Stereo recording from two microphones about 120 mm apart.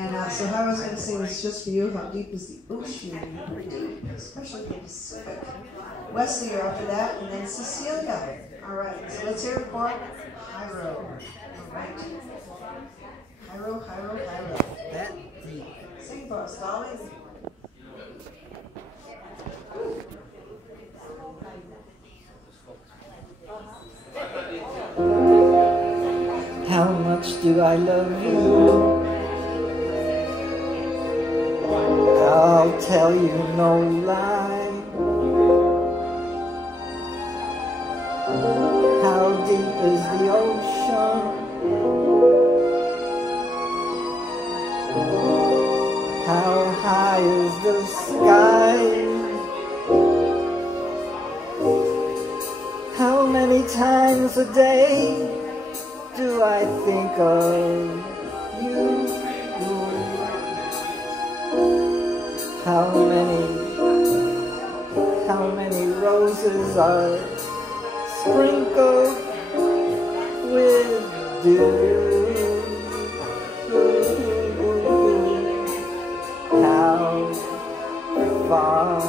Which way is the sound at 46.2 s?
30° right (ahead or behind).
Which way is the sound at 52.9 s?
30° right (ahead or behind).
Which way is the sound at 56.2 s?
25° right (ahead or behind).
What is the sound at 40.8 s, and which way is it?
Music, 30° right (ahead or behind).